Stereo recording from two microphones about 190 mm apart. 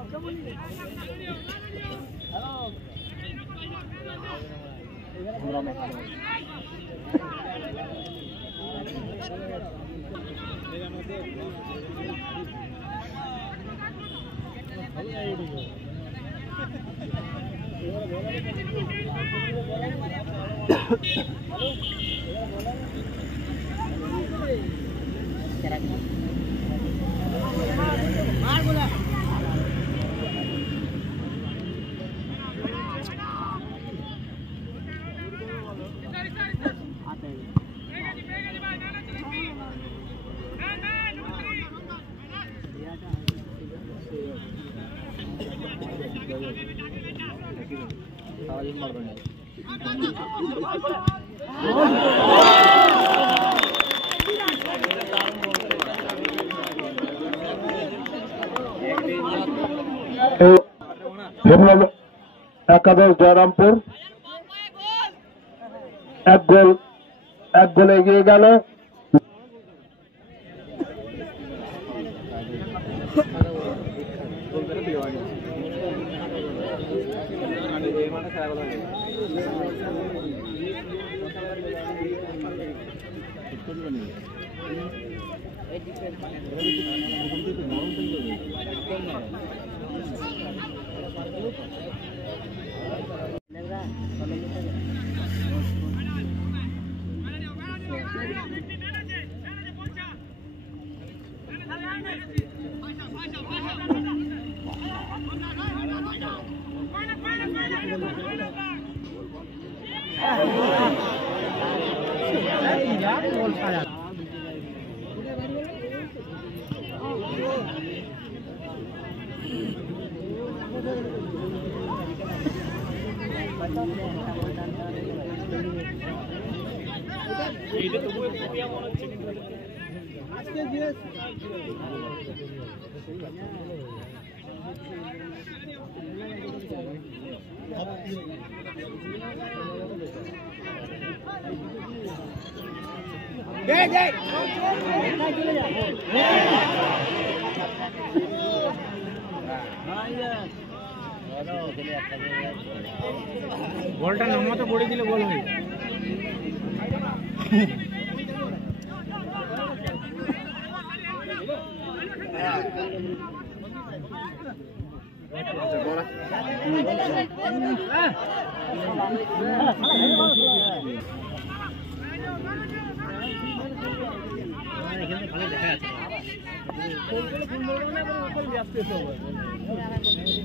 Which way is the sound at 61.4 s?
60° left (ahead or behind).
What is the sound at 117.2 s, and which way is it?
Vehicle, 40° right (ahead or behind).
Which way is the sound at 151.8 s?
45° right (ahead or behind).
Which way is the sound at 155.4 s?
60° right (ahead or behind).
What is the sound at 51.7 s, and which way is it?
Crowd, 25° right (ahead or behind).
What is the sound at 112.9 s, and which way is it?
Chatter, 25° right (ahead or behind).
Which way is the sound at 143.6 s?
40° right (ahead or behind).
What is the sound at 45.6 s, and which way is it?
Vehicle, 40° right (ahead or behind).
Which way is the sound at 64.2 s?
35° right (ahead or behind).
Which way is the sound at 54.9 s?
35° right (ahead or behind).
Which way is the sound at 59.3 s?
35° right (ahead or behind).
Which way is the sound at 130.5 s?
55° left (ahead or behind).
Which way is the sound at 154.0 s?
25° right (ahead or behind).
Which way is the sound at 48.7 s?
25° right (ahead or behind).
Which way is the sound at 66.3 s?
60° left (ahead or behind).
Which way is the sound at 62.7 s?
60° left (ahead or behind).